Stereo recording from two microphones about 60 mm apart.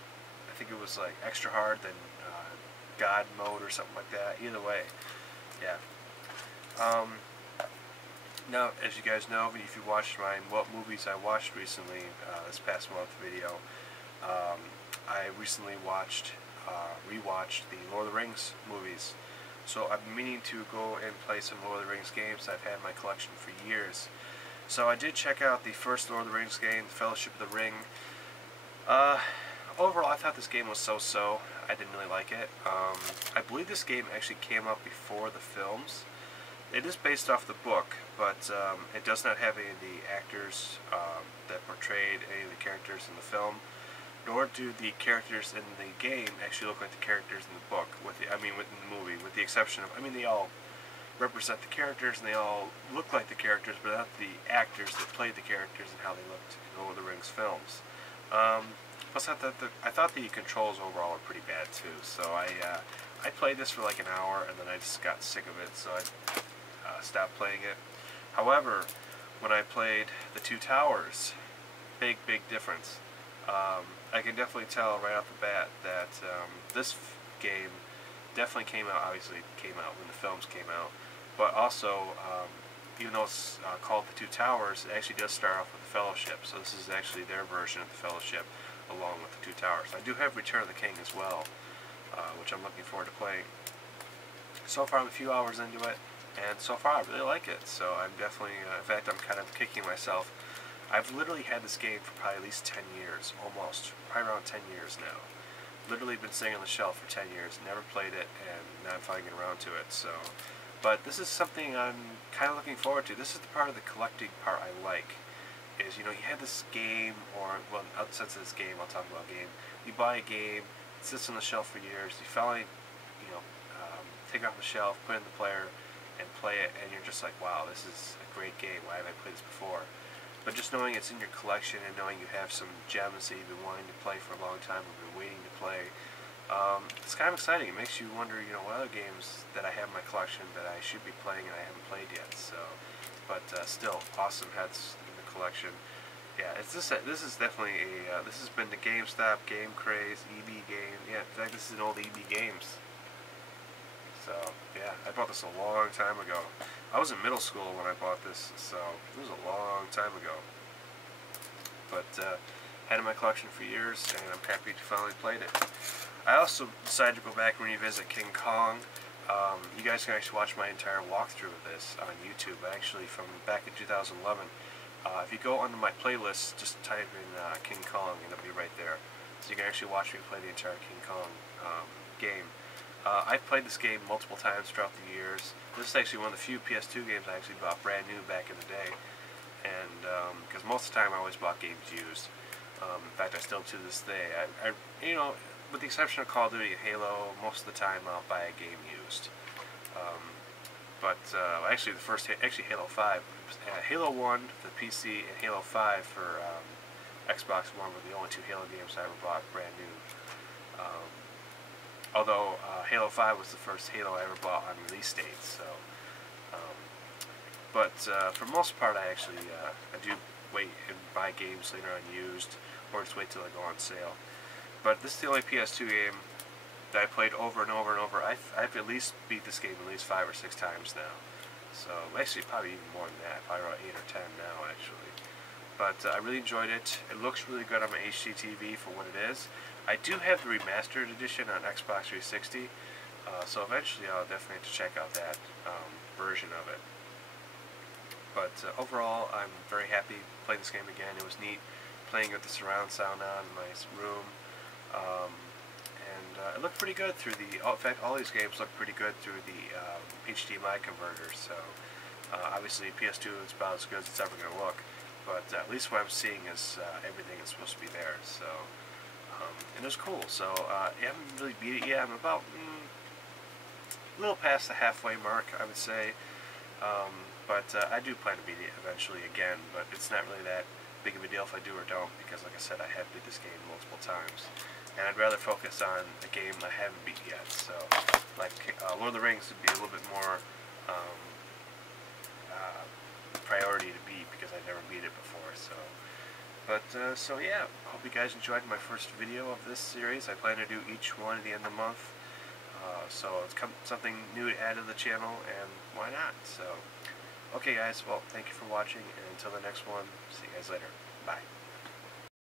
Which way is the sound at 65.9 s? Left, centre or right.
Centre.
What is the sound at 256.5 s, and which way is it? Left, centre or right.
Speech, centre.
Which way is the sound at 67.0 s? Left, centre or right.
Centre.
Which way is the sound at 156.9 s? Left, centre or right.
Centre.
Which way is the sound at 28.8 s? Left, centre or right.
Centre.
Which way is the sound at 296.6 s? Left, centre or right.
Centre.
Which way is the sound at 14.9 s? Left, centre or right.
Centre.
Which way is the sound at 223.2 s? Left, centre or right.
Centre.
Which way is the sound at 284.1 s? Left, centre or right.
Centre.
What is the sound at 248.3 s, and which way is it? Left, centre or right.
Speech, centre.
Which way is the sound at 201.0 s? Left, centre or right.
Centre.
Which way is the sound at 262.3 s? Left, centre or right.
Centre.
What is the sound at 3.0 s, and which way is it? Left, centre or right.
Speech, centre.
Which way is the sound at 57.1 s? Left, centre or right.
Centre.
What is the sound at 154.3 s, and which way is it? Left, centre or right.
Speech, centre.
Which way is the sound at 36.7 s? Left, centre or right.
Centre.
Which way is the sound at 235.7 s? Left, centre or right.
Centre.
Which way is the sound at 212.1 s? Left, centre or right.
Centre.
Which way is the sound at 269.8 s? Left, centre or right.
Centre.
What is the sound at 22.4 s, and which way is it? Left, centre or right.
Speech, centre.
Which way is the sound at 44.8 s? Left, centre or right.
Centre.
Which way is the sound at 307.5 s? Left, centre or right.
Centre.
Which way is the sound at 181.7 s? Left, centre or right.
Centre.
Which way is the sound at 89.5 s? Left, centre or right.
Centre.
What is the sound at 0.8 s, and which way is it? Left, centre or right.
Speech, centre.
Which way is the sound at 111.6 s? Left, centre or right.
Centre.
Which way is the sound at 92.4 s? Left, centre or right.
Centre.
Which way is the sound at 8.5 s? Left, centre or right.
Centre.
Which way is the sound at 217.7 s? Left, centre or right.
Centre.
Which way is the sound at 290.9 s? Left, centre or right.
Centre.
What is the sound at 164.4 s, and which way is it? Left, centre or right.
Speech, centre.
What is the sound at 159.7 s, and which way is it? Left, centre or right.
Speech, centre.